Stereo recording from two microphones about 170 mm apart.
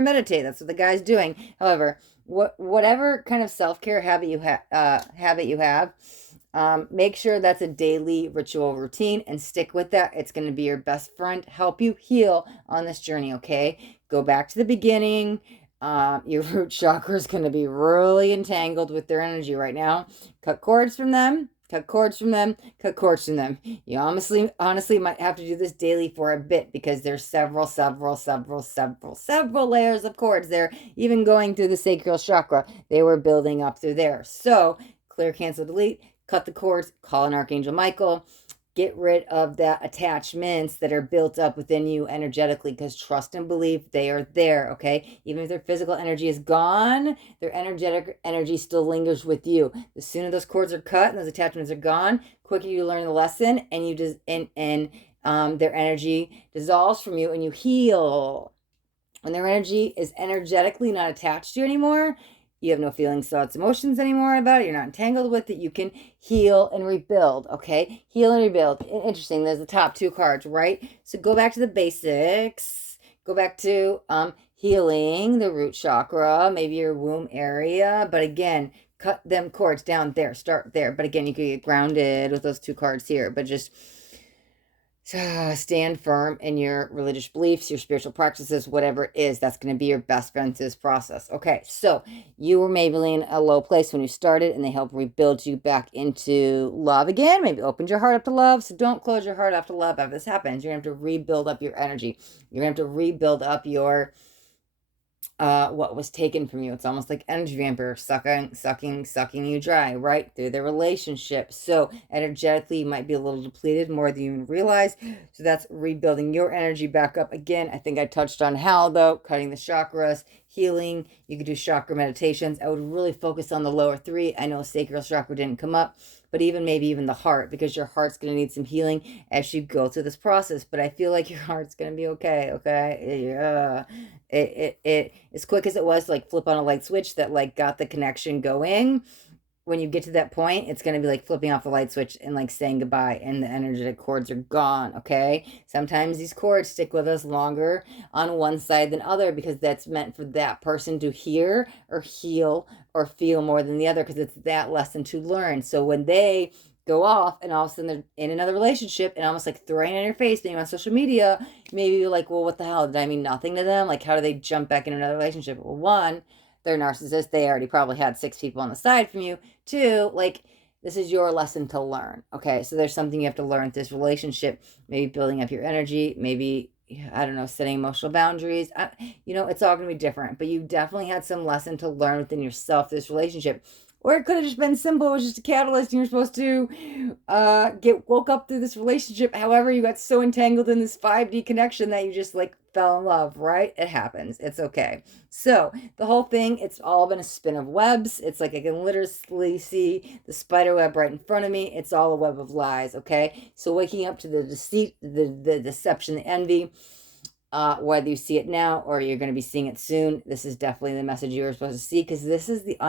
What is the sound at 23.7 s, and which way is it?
Speech, 35° right (ahead or behind).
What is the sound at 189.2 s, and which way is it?
Speech, 40° right (ahead or behind).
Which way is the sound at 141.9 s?
50° right (ahead or behind).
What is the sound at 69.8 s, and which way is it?
Speech, 45° right (ahead or behind).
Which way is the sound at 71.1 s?
45° right (ahead or behind).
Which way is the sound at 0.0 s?
50° right (ahead or behind).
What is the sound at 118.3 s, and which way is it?
Speech, 30° right (ahead or behind).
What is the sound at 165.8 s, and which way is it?
Speech, 35° right (ahead or behind).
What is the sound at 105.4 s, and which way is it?
Speech, 45° right (ahead or behind).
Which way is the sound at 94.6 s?
35° right (ahead or behind).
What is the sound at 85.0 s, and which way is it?
Speech, 50° right (ahead or behind).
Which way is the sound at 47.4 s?
35° right (ahead or behind).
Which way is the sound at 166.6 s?
25° right (ahead or behind).